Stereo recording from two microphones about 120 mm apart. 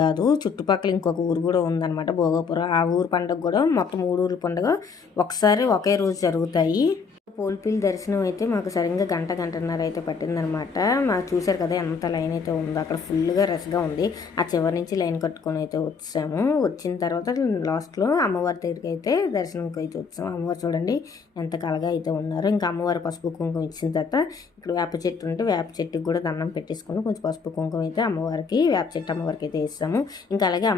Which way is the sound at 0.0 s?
35° left (ahead or behind).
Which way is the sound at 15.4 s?
30° left (ahead or behind).